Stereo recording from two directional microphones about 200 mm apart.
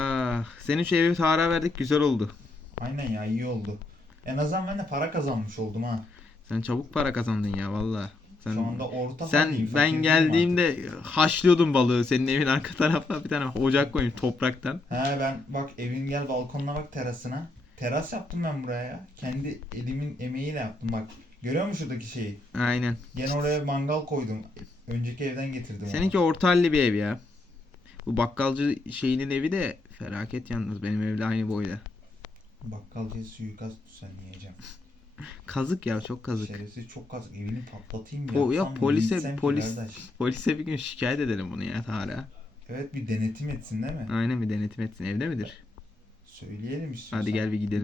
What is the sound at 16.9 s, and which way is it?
Speech, 45° right (ahead or behind).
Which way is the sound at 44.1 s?
Centre (ahead or behind).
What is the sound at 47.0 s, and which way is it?
Speech, 5° right (ahead or behind).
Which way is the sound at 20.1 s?
45° right (ahead or behind).